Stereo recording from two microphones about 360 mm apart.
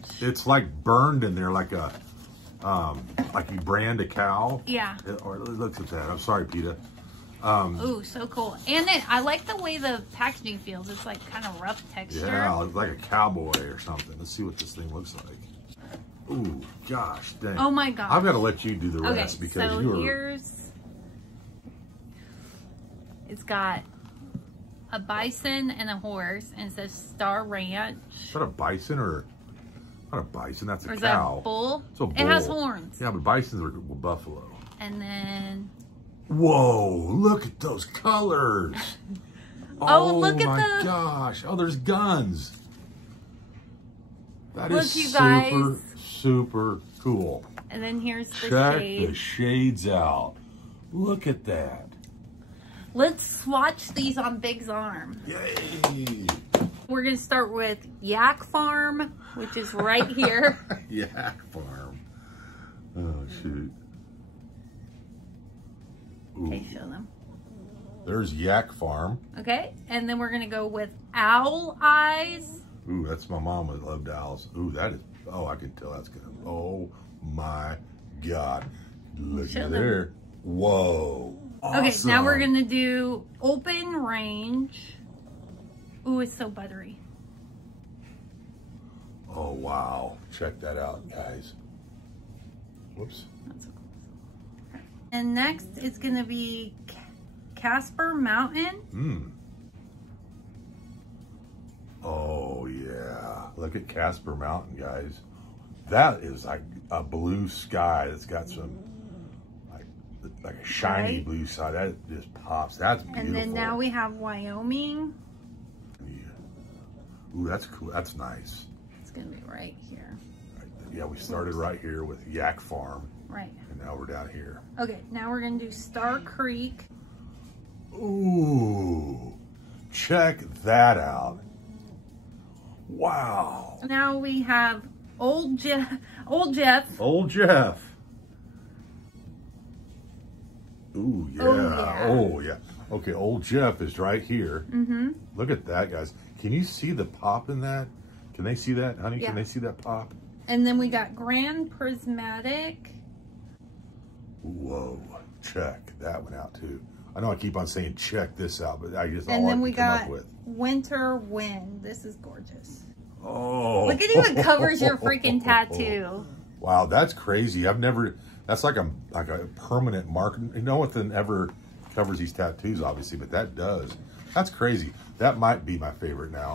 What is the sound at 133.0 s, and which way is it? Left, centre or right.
Speech, centre.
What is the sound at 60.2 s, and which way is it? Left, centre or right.
Speech, centre.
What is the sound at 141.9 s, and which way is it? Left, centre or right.
A woman's voice, centre.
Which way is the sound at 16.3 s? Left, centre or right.
Centre.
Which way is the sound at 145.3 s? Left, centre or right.
Centre.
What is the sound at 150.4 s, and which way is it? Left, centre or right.
A woman's voice, centre.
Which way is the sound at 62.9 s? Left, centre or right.
Centre.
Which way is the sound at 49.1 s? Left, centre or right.
Centre.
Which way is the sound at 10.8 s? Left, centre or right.
Centre.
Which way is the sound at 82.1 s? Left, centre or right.
Centre.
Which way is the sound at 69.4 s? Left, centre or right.
Centre.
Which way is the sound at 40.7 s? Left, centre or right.
Centre.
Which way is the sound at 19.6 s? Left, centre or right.
Centre.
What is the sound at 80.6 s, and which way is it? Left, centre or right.
Speech, centre.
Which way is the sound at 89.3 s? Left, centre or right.
Centre.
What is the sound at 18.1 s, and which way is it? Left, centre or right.
Speech, centre.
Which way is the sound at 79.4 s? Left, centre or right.
Centre.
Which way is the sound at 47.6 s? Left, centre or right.
Centre.